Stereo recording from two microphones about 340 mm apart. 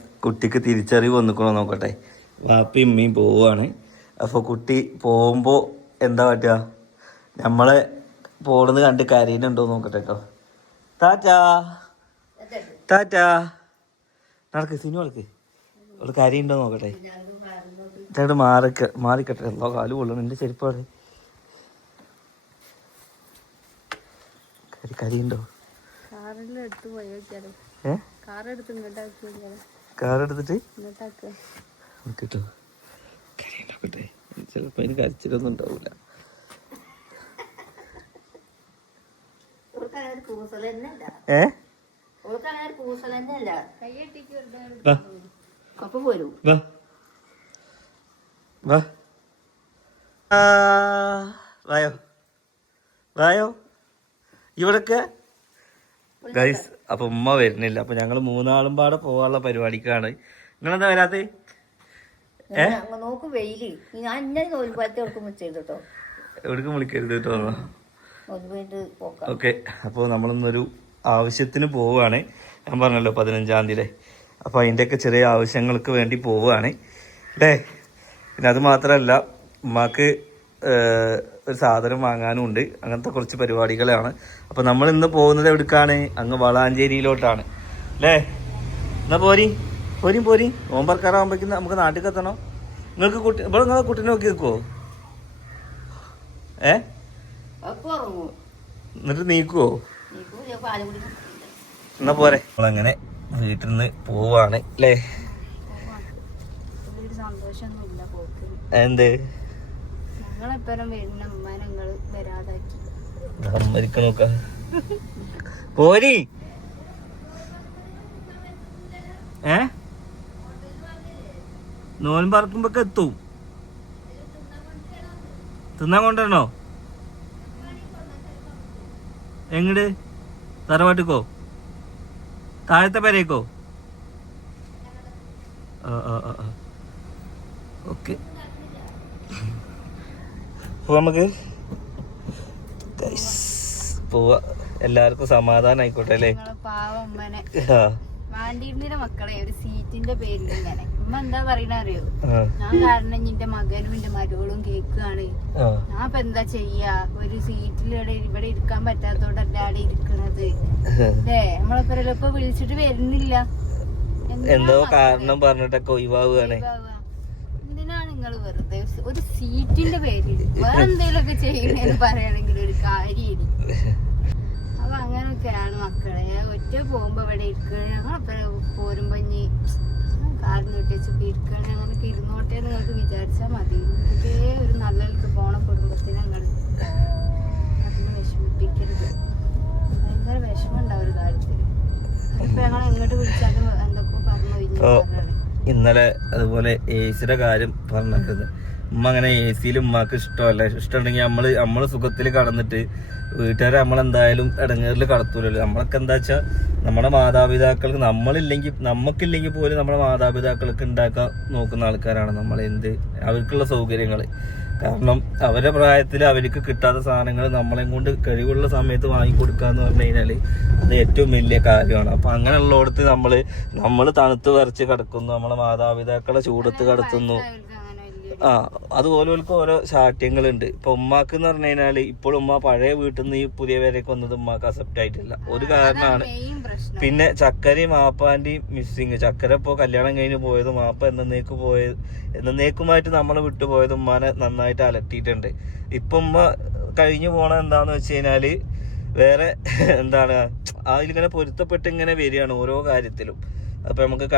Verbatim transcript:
കുട്ടിക്ക് തിരിച്ചറിവ് വന്നിക്കണോ നോക്കട്ടെ. വാപ്പയും ഉമ്മയും പോവുകയാണ്. അപ്പോൾ കുട്ടി പോകുമ്പോൾ എന്താ പറ്റുക, നമ്മളെ പോണെന്ന് കണ്ട് കരയുന്നുണ്ടോ നോക്കട്ടെ കേട്ടോ. താറ്റാ താറ്റാ നടക്ക് സിനിമ നടക്ക്. അവിടെ കരയുണ്ടോ നോക്കട്ടെ. ചേട്ടൻ മാറിക്ക മാറിക്കട്ടെ. എന്തോ കാല് കൊള്ളണം എൻ്റെ ചെരുപ്പാട്. കരി കരിയുണ്ടോ? ഏ കാറെടുത്തിട്ട് നോക്കിട്ടോ. കരയുണ്ടോക്കട്ടെ. ചിലപ്പോ അതിന് കരച്ചിലൊന്നും ഉണ്ടാവൂല. ഏ വായോ വായോ ഇവിടൊക്കെ ഗൈസ്. അപ്പൊ ഉമ്മ വരുന്നില്ല. അപ്പൊ ഞങ്ങള് മൂന്നാളും പാടെ പോകാനുള്ള പരിപാടിക്കാണ്. നിങ്ങളെന്താ വരാത്തെ? എവിടേക്കും വിളിക്കരുത് കേട്ടോ. ഓക്കെ. അപ്പോൾ നമ്മളിന്നൊരു ആവശ്യത്തിന് പോവുകയാണ്. ഞാൻ പറഞ്ഞല്ലോ പതിനഞ്ചാം തീയതി. അപ്പോൾ അതിൻ്റെയൊക്കെ ചെറിയ ആവശ്യങ്ങൾക്ക് വേണ്ടി പോവുകയാണ് അല്ലേ. പിന്നെ അത് മാത്രമല്ല ഉമ്മാക്ക് ഒരു സാധനം വാങ്ങാനും ഉണ്ട്. അങ്ങനത്തെ കുറച്ച് പരിപാടികളാണ്. അപ്പോൾ നമ്മൾ ഇന്ന് പോകുന്നത് എവിടേക്കാണ്? അങ്ങ് വളാഞ്ചേരിയിലോട്ടാണ് അല്ലേ. എന്നാ പോരി പോരി പോരി നോമ്പറക്കാറാകുമ്പോഴേക്കും നമുക്ക് നാട്ടിൽ എത്തണം. നിങ്ങൾക്ക് കുട്ടി ഇവിടെ നിങ്ങളെ കുട്ടീനെ നോക്കി നിൽക്കുമോ? ഏ എന്നിട്ട് നീക്കുവോ? എന്നാ പോരെ. നമ്മളങ്ങനെ വീട്ടിൽ നിന്ന് പോവാണ് അല്ലേ. എന്ത് നോക്ക പോരി. ഏ നോൻപറക്കുമ്പോ എത്തും. തിന്നാൻ കൊണ്ടുവരണോ? എങ്ങട്? തറവാട്ടിക്കോ? താഴത്തെ പേരേക്കോ? ആ ആ ആ ഓക്കെ. അപ്പോൾ നമുക്ക് പോവാ. എല്ലാവർക്കും സമാധാനം ആയിക്കോട്ടെ അല്ലേ. മക്കളെ ഒരു സീറ്റിന്റെ പേരിൽ ഇങ്ങനെ ഉമ്മ എന്താ പറയണ അറിയോ? ഞാൻ കാരണം എന്റെ മകനും എന്റെ മരുകളും കേൾക്കുകയാണ്. ഞാൻ ഇപ്പൊ എന്താ ചെയ്യാ? ഒരു സീറ്റിലൂടെ ഇവിടെ ഇരിക്കാൻ പറ്റാത്തോണ്ടല്ല അവിടെ ഇരിക്കണത് അല്ലേ. നമ്മളെപ്പോ ഇപ്പൊ വിളിച്ചിട്ട് വരുന്നില്ല. എന്തോ കാരണം പറഞ്ഞിട്ടൊക്കെ ഒഴിവാവുകയാണ്. എന്തിനാണ് നിങ്ങൾ വെറുതെ ഒരു സീറ്റിന്റെ പേരിൽ വേറെ എന്തെങ്കിലുമൊക്കെ ചെയ്യണേന്ന് പറയുകയാണെങ്കിൽ ഒരു കാര്യം. അപ്പൊ അങ്ങനൊക്കെയാണ് മക്കളെ. ഒറ്റ പോകുമ്പോ ഇവിടെ ഇരിക്കണ ഞങ്ങളപ്പോ പോരുമ്പോ ഇനി കാറിന് വിട്ടിച്ചിട്ട് ഇരിക്കണ അങ്ങനൊക്കെ ഇരുന്നോട്ടെ നിങ്ങൾക്ക് വിചാരിച്ചാൽ മതി. ഇതേ ഒരു നല്ലവർക്ക് പോണ കുടുംബത്തിന് ഞങ്ങൾ അതിന് വിഷമിപ്പിക്കരുത്. ഭയങ്കര വിഷമം ഉണ്ടാവും ഒരു കാര്യത്തില്. ഇപ്പൊ ഞങ്ങൾ എങ്ങോട്ട് വിളിച്ചാലും എന്തൊക്കെ പറഞ്ഞു കഴിഞ്ഞാൽ ഇന്നലെ അതുപോലെ എ സിയുടെ കാര്യം പറഞ്ഞിട്ടുണ്ട്. ഉമ്മ അങ്ങനെ എ സിയിൽ ഉമ്മാക്ക് ഇഷ്ടമല്ല. ഇഷ്ടമുണ്ടെങ്കിൽ നമ്മള് നമ്മള് സുഖത്തിൽ കടന്നിട്ട് വീട്ടുകാരെ നമ്മളെന്തായാലും ഇടങ്ങേറിൽ കടത്തൂലല്ലോ. നമ്മളൊക്കെ എന്താ വെച്ചാൽ നമ്മുടെ മാതാപിതാക്കൾക്ക് നമ്മളില്ലെങ്കിൽ നമുക്കില്ലെങ്കിൽ പോലും നമ്മുടെ മാതാപിതാക്കൾക്ക് ഉണ്ടാക്കാൻ നോക്കുന്ന ആൾക്കാരാണ് നമ്മൾ. എന്ത് അവർക്കുള്ള സൗകര്യങ്ങൾ. കാരണം അവരുടെ പ്രായത്തിൽ അവർക്ക് കിട്ടാത്ത സാധനങ്ങൾ നമ്മളെ കൊണ്ട് കഴിവുള്ള സമയത്ത് വാങ്ങിക്കൊടുക്കാന്ന് പറഞ്ഞു കഴിഞ്ഞാൽ അത് ഏറ്റവും വലിയ കാര്യമാണ്. അപ്പൊ അങ്ങനെയുള്ളടത്ത് നമ്മള് നമ്മൾ തണുത്ത് വരച്ച് കിടക്കുന്നു, നമ്മളെ മാതാപിതാക്കളെ ചൂടത്ത് കിടത്തുന്നു. ആ അതുപോലെ ഓരോ ശാഠ്യങ്ങളുണ്ട്. ഇപ്പൊ ഉമ്മാക്ക് എന്ന് പറഞ്ഞു കഴിഞ്ഞാല് ഇപ്പോഴും ഉമ്മ പഴയ വീട്ടിൽ നിന്ന് ഈ പുതിയ പേരേക്ക് വന്നത് ഉമ്മാക്ക് അക്സെപ്റ്റ് ആയിട്ടില്ല. ഒരു കാരണമാണ്. പിന്നെ ചക്കരയും മാപ്പാന്റെയും മിസ്സിങ്. ചക്കര ഇപ്പോ കല്യാണം കഴിഞ്ഞ് പോയതും മാപ്പ എന്നേക്ക് പോയത് എന്നേക്കുമായിട്ട് നമ്മളെ വിട്ടുപോയതും ഉമ്മാനെ നന്നായിട്ട് അലട്ടിയിട്ടുണ്ട്. ഇപ്പൊ ഉമ്മ കഴിഞ്ഞു പോണ എന്താന്ന് വെച്ച് കഴിഞ്ഞാല് വേറെ എന്താണ് അതിലിങ്ങനെ പൊരുത്തപ്പെട്ട് ഇങ്ങനെ വരികയാണ് ഓരോ കാര്യത്തിലും. അപ്പൊ നമുക്ക്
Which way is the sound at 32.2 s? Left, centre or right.
Centre.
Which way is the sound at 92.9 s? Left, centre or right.
Centre.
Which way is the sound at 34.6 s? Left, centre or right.
Centre.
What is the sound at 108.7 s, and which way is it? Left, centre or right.
Speech, left.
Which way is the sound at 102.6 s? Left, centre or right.
Centre.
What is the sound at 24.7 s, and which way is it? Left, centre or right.
Speech, centre.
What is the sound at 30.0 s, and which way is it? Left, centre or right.
Speech, centre.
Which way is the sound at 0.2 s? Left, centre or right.
Centre.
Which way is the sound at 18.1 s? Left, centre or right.
Centre.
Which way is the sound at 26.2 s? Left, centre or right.
Centre.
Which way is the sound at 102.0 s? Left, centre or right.
Centre.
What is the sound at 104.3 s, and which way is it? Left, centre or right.
Speech, centre.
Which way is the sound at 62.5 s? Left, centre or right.
Centre.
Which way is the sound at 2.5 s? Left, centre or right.
Centre.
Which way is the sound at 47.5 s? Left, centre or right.
Centre.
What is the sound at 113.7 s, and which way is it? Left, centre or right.
Speech, centre.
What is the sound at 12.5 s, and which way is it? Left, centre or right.
A man's voice, centre.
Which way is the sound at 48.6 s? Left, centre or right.
Centre.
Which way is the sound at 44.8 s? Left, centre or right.
Centre.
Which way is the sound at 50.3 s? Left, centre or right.
Centre.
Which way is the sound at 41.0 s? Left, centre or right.
Centre.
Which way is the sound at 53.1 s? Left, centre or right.
Centre.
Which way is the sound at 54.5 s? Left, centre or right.
Centre.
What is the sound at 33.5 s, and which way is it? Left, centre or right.
Whispering, centre.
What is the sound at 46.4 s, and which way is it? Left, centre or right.
Speech, centre.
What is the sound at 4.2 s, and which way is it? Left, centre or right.
Speech, centre.